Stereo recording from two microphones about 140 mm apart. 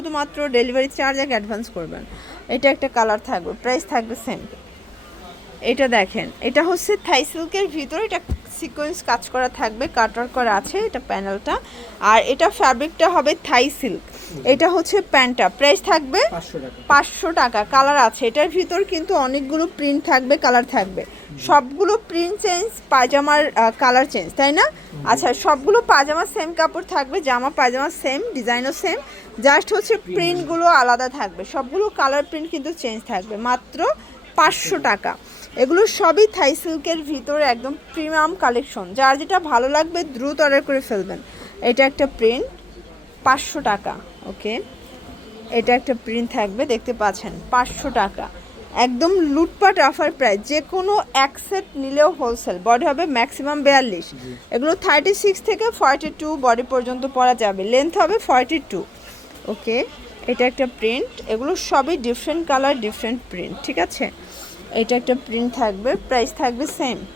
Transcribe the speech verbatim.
শুধুমাত্র delivery charge এক advance করবেন। এটা একটা কালার থাকবে, প্রাইস থাকবে সেম। এটা দেখেন, এটা হচ্ছে থাই সিল্কের ভিতরে এটা সিকোয়েন্স কাজ করা থাকবে, কাটার করা আছে এটা প্যানেলটা, আর এটা ফ্যাব্রিকটা হবে থাই সিল্ক। এটা হচ্ছে প্যান্টটা, প্রাইস থাকবে পাঁচশো টাকা। কালার আছে এটার ভিতর, কিন্তু অনেকগুলো প্রিন্ট থাকবে, কালার থাকবে, সবগুলো প্রিন্ট চেঞ্জ, পায়জামার কালার চেঞ্জ, তাই না? আচ্ছা, সবগুলো পায়জামা সেম কাপড় থাকবে, জামা পায়জামা সেম, ডিজাইনও সেম, জাস্ট হচ্ছে প্রিন্টগুলো আলাদা থাকবে, সবগুলো কালার প্রিন্ট কিন্তু চেঞ্জ থাকবে। মাত্র পাঁচশো টাকা। এগুলো সবই থাই সিল্কের ভিতরে একদম প্রিমিয়াম কালেকশন। যার যেটা ভালো লাগবে দ্রুত অর্ডার করে ফেলবেন। এটা একটা প্রিন্ট, পাঁচশো টাকা। ওকে, এটা একটা প্রিন্ট থাকবে, দেখতে পাচ্ছেন, পাঁচশো টাকা। একদম লুটপাট অফার প্রাইস। যে কোনো এক সেট নিলেও হোলসেল। বডি হবে ম্যাক্সিমাম বিয়াল্লিশ। এগুলো থার্টি সিক্স থেকে ফর্টি টু বডি পর্যন্ত পরা যাবে, লেন্থ হবে ফর্টি টু। ওকে, এটা একটা প্রিন্ট। এগুলো সবই ডিফারেন্ট কালার, ডিফারেন্ট প্রিন্ট, ঠিক আছে? এটা একটা প্রিন্ট থাকবে, প্রাইস থাকবে সেম।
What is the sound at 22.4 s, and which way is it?
A woman's voice, 10° left (ahead or behind).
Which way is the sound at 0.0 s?
15° left (ahead or behind).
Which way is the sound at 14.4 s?
20° left (ahead or behind).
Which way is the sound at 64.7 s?
35° left (ahead or behind).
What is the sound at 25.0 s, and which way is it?
A woman's voice, 15° left (ahead or behind).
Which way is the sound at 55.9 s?
5° left (ahead or behind).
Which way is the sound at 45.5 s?
20° left (ahead or behind).